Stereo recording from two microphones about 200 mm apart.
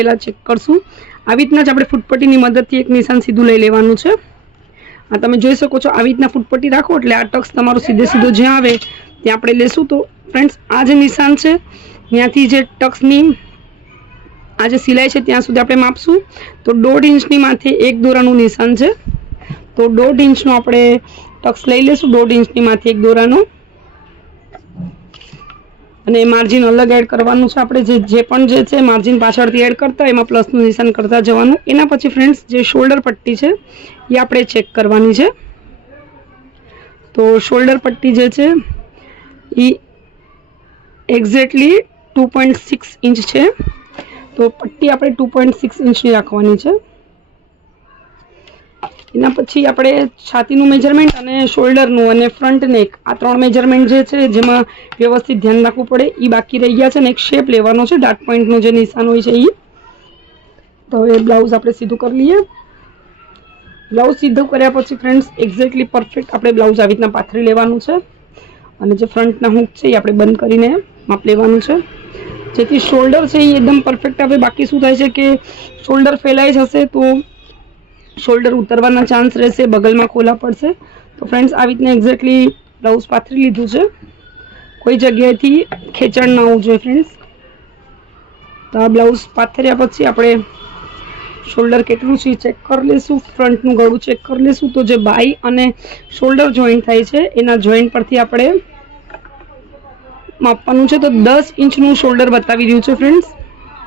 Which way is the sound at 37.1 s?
50° right (ahead or behind).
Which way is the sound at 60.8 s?
55° right (ahead or behind).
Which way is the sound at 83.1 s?
55° right (ahead or behind).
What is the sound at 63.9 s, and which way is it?
A woman's voice, 55° right (ahead or behind).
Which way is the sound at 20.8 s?
55° right (ahead or behind).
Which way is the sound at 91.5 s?
55° right (ahead or behind).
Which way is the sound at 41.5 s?
50° right (ahead or behind).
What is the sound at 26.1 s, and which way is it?
Speech, 50° right (ahead or behind).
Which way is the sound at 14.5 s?
45° right (ahead or behind).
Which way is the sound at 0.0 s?
50° right (ahead or behind).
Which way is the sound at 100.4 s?
50° right (ahead or behind).